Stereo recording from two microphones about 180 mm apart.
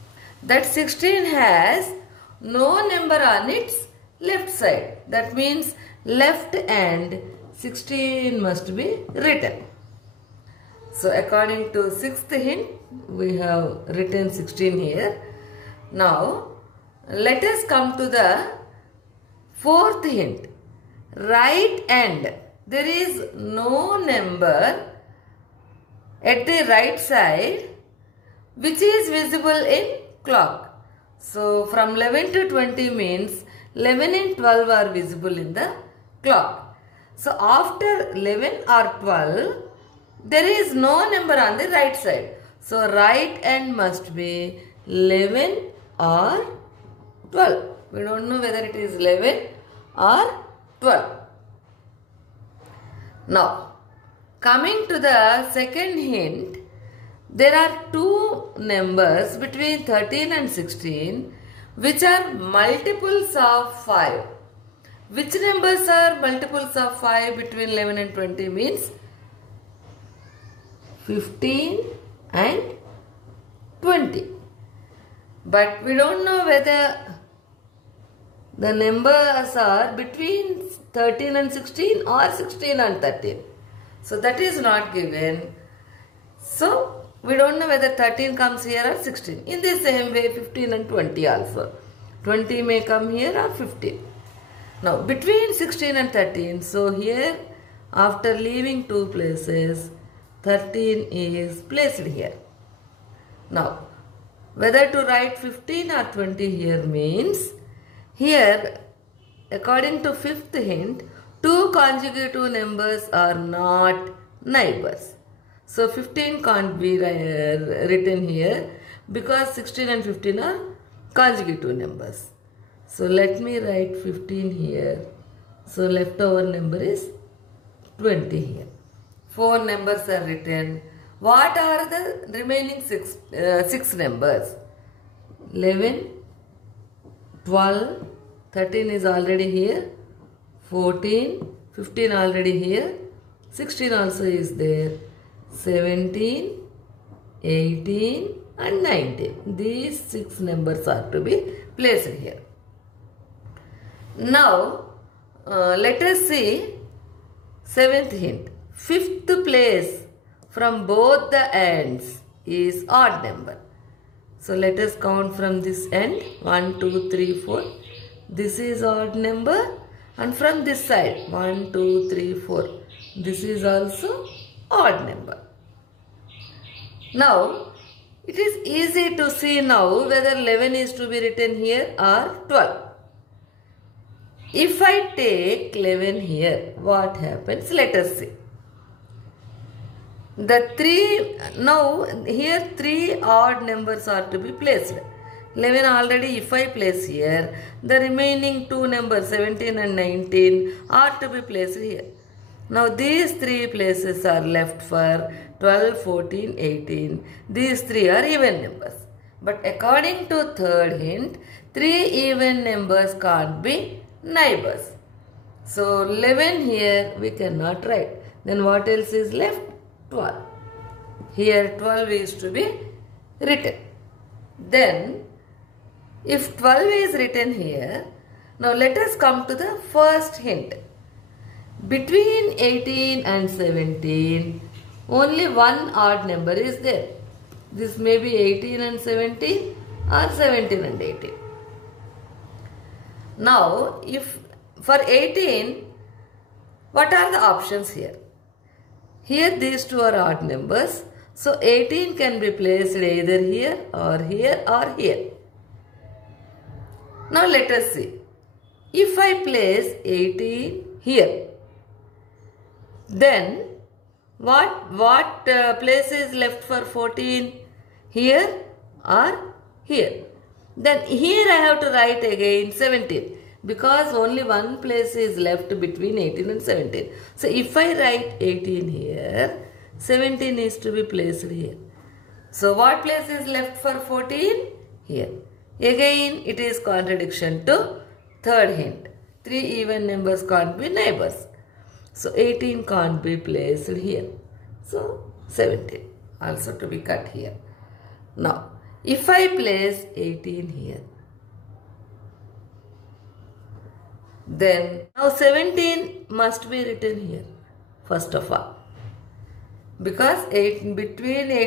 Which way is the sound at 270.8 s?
60° left (ahead or behind).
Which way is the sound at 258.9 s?
60° left (ahead or behind).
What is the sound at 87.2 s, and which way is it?
A woman's voice, 55° left (ahead or behind).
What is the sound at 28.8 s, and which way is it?
A woman's voice, 60° left (ahead or behind).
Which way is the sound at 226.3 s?
60° left (ahead or behind).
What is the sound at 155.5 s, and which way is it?
Speech, 60° left (ahead or behind).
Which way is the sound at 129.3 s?
60° left (ahead or behind).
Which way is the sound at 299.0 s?
60° left (ahead or behind).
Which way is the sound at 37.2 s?
60° left (ahead or behind).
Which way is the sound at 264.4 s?
60° left (ahead or behind).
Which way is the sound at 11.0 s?
60° left (ahead or behind).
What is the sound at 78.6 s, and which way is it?
A woman's voice, 55° left (ahead or behind).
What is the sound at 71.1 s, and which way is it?
A woman's voice, 55° left (ahead or behind).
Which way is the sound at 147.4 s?
55° left (ahead or behind).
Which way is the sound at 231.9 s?
55° left (ahead or behind).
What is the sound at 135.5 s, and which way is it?
A woman's voice, 55° left (ahead or behind).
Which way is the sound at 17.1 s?
55° left (ahead or behind).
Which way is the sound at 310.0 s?
60° left (ahead or behind).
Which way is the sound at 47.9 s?
60° left (ahead or behind).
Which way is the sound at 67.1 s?
60° left (ahead or behind).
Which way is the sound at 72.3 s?
55° left (ahead or behind).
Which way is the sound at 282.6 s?
60° left (ahead or behind).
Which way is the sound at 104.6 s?
60° left (ahead or behind).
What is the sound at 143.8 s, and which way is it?
Speech, 60° left (ahead or behind).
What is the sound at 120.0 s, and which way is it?
A woman's voice, 60° left (ahead or behind).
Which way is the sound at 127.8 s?
60° left (ahead or behind).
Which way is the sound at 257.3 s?
60° left (ahead or behind).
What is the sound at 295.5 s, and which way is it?
Speech, 60° left (ahead or behind).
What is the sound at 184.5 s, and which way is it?
A woman's voice, 60° left (ahead or behind).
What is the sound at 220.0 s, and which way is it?
Speech, 55° left (ahead or behind).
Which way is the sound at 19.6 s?
60° left (ahead or behind).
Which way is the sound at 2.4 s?
55° left (ahead or behind).